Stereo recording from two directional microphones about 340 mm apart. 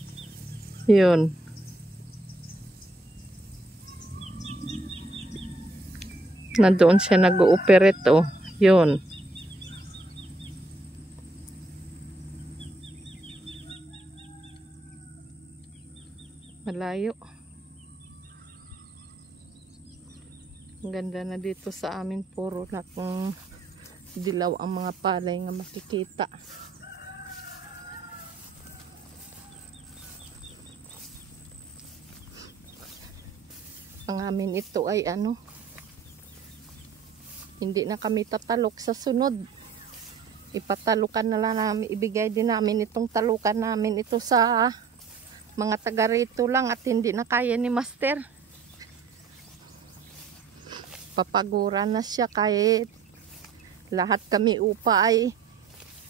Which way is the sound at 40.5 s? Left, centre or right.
Centre.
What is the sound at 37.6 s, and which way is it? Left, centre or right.
Speech, centre.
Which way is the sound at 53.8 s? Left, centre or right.
Centre.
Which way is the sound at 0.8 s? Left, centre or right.
Centre.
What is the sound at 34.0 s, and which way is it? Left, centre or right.
Speech, centre.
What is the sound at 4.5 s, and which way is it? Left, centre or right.
Bird, centre.